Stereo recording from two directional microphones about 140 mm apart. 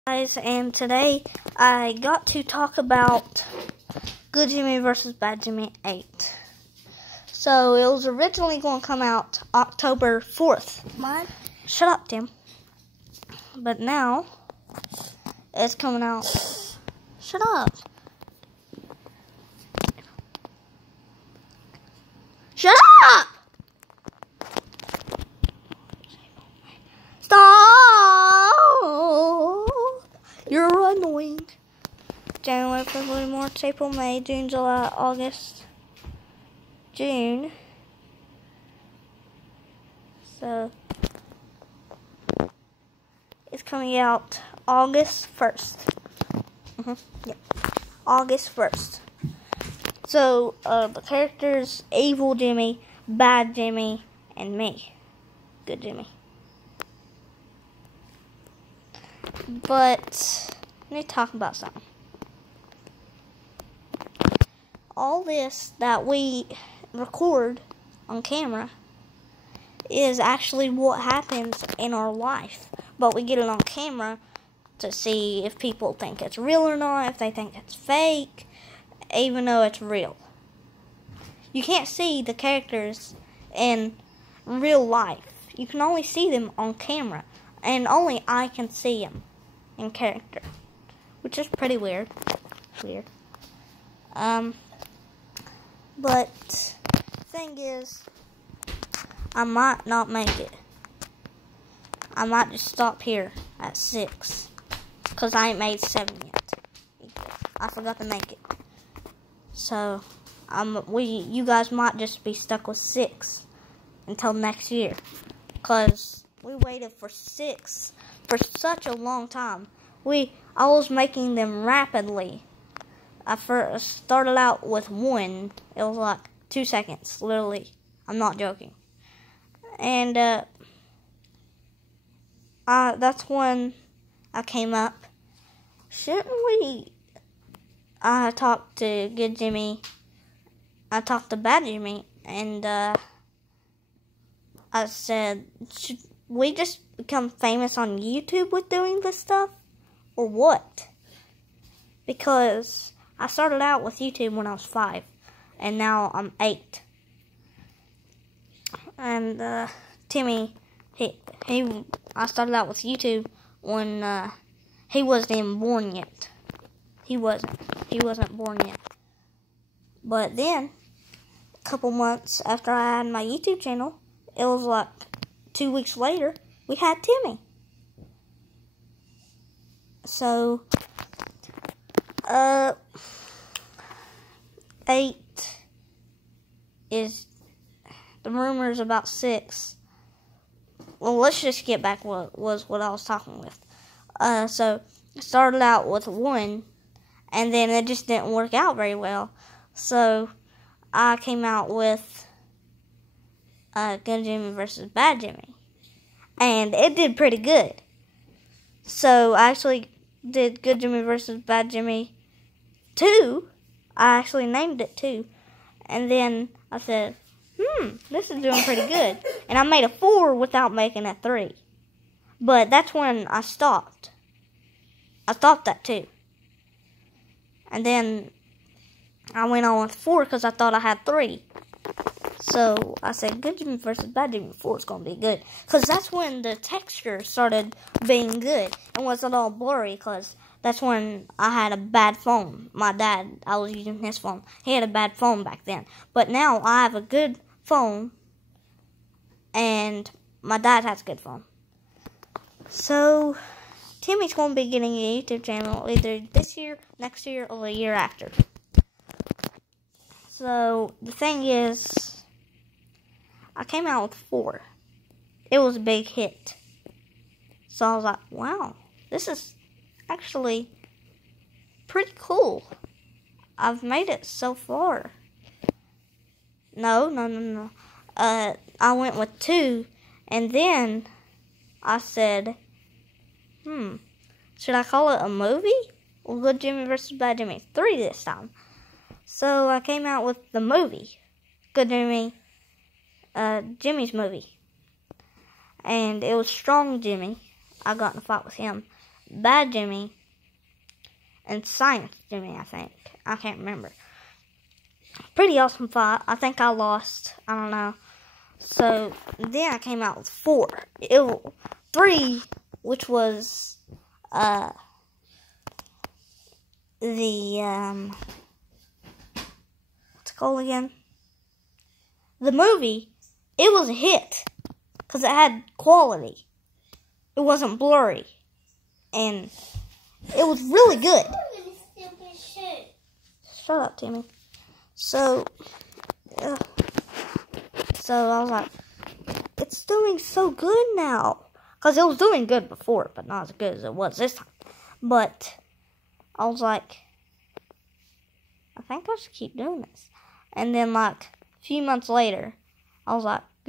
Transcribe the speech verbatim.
Guys, and today I got to talk about Good Jimmy versus Bad Jimmy eight. So it was originally going to come out October fourth. What? Shut up, Tim. But now it's coming out. Shut up. Shut up! Stop! You're annoying. January, February, March, April, May, June, July, August, June. So it's coming out August first. Mm-hmm. Yeah, August first. So uh, the characters: Evil Jimmy, Bad Jimmy, and me, Good Jimmy. But I need to talk about something. All this that we record on camera is actually what happens in our life. But we get it on camera to see if people think it's real or not, if they think it's fake, even though it's real. You can't see the characters in real life. You can only see them on camera. And only I can see them in character, which is pretty weird. Weird. Um, but thing is, I might not make it. I might just stop here at six, cause I ain't made seven yet. I forgot to make it. So, um, we you guys might just be stuck with six until next year, cause we waited for six for such a long time. We, I was making them rapidly. I first started out with one. It was like two seconds, literally. I'm not joking. And uh, I, that's when I came up. Shouldn't we? I talked to Good Jimmy. I talked to Bad Jimmy, and uh, I said, should we just become famous on YouTube with doing this stuff? Or what? Because I started out with YouTube when I was five. And now I'm eight. And uh, Timmy, he, he, I started out with YouTube when uh, he wasn't even born yet. He wasn't. He wasn't born yet. But then, a couple months after I had my YouTube channel, it was like two weeks later, we had Timmy. So, uh, eight, is the rumors about six. Well, let's just get back what was what I was talking with. Uh, so it started out with one, and then it just didn't work out very well. So I came out with uh, Good Jimmy versus Bad Jimmy, and it did pretty good. So I actually did Good Jimmy versus Bad Jimmy two. I actually named it two, and then I said, hmm, this is doing pretty good. And I made a four without making a three. But that's when I stopped. I stopped at two. And then I went on with four because I thought I had three. So I said, Good Jimmy versus Bad Jimmy four is going to be good. Because that's when the texture started being good. It wasn't all blurry because that's when I had a bad phone. My dad, I was using his phone. He had a bad phone back then. But now I have a good phone. And my dad has a good phone. So Timmy's going to be getting a YouTube channel either this year, next year, or the year after. So the thing is, I came out with four. It was a big hit. So I was like, wow, this is actually pretty cool. I've made it so far. No, no, no, no. Uh, I went with two, and then I said, hmm, should I call it a movie? Or Good Jimmy versus Bad Jimmy three this time. So I came out with the movie, Good Jimmy, uh, Jimmy's movie. And it was Strong Jimmy. I got in a fight with him. Bad Jimmy and Science Jimmy, I think. I can't remember. Pretty awesome fight. I think I lost. I don't know. So then I came out with four. It, three, which was uh, the, um, what's it called again? The movie. It was a hit because it had quality. It wasn't blurry. And it was really good. Shut up, Timmy. So, uh, so I was like, it's doing so good now. Because it was doing good before, but not as good as it was this time. But I was like, I think I should keep doing this. And then, like, a few months later, I was like,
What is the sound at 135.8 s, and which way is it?
A woman's voice, 15° left (ahead or behind).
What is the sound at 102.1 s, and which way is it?
A woman's voice, 15° left (ahead or behind).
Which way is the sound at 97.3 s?
15° left (ahead or behind).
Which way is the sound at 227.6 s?
5° left (ahead or behind).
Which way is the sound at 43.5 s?
10° left (ahead or behind).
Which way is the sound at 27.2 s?
10° right (ahead or behind).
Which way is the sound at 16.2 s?
30° right (ahead or behind).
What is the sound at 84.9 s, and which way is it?
A woman's voice, 10° left (ahead or behind).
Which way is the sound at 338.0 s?
20° left (ahead or behind).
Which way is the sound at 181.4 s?
20° left (ahead or behind).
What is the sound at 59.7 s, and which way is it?
A woman's voice, centre (ahead or behind).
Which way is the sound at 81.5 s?
5° left (ahead or behind).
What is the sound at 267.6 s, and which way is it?
A woman's voice, 10° left (ahead or behind).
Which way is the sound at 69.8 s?
15° left (ahead or behind).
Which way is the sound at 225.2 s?
5° left (ahead or behind).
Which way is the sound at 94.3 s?
5° left (ahead or behind).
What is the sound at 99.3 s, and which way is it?
A woman's voice, 15° left (ahead or behind).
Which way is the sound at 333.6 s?
35° left (ahead or behind).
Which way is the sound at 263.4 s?
5° left (ahead or behind).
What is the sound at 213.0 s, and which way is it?
A woman's voice, 10° left (ahead or behind).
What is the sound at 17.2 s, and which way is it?
A woman's voice, centre (ahead or behind).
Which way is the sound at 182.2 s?
10° left (ahead or behind).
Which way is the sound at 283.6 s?
10° left (ahead or behind).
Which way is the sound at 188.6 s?
5° left (ahead or behind).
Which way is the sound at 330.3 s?
25° left (ahead or behind).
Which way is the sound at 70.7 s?
15° left (ahead or behind).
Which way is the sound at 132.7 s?
5° left (ahead or behind).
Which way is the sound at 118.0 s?
10° left (ahead or behind).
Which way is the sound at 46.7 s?
15° left (ahead or behind).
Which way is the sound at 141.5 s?
5° left (ahead or behind).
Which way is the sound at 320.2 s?
15° left (ahead or behind).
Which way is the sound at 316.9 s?
15° left (ahead or behind).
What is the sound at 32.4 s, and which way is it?
Speech, 10° left (ahead or behind).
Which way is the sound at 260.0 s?
15° left (ahead or behind).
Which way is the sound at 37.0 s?
Centre (ahead or behind).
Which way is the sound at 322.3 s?
15° left (ahead or behind).